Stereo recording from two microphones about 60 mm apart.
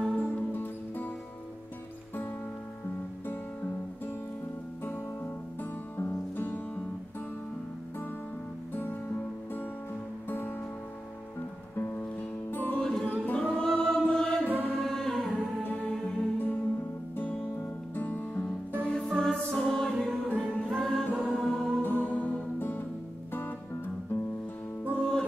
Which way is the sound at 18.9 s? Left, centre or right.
Centre.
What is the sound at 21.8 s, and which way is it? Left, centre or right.
Music, left.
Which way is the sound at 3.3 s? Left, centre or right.
Left.